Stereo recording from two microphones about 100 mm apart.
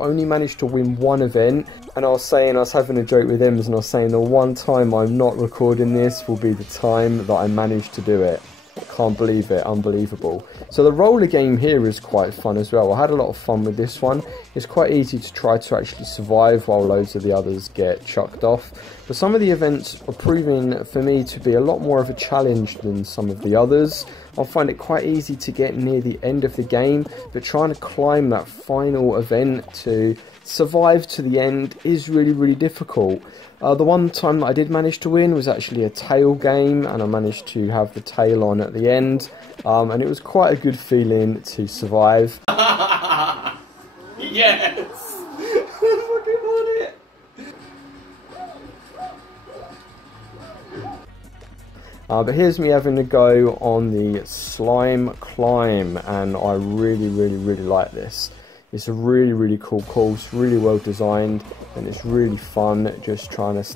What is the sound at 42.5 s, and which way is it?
Snicker, 90° right.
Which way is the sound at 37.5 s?
50° left (ahead or behind).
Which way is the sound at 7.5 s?
25° left (ahead or behind).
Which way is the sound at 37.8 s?
35° left (ahead or behind).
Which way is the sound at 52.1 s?
35° left (ahead or behind).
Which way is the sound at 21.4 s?
40° left (ahead or behind).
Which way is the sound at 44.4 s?
90° right.